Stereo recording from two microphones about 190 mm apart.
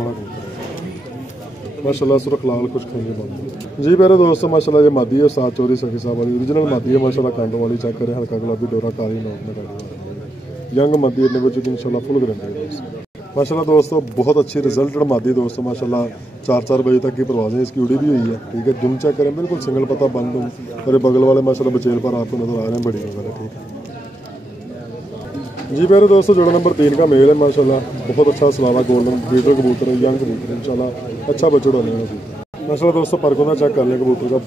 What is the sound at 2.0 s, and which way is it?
A man's voice, 15° left (ahead or behind).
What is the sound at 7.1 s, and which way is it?
Speech, 30° left (ahead or behind).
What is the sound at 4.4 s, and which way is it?
Speech, 35° left (ahead or behind).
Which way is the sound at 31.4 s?
45° left (ahead or behind).